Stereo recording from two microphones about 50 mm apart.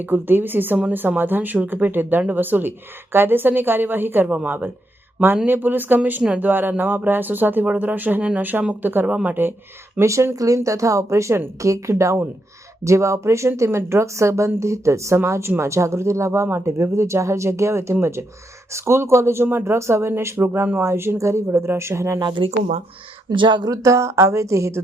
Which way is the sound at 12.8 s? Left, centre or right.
Right.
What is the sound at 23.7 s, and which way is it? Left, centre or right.
A woman's voice, right.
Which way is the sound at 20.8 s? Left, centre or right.
Right.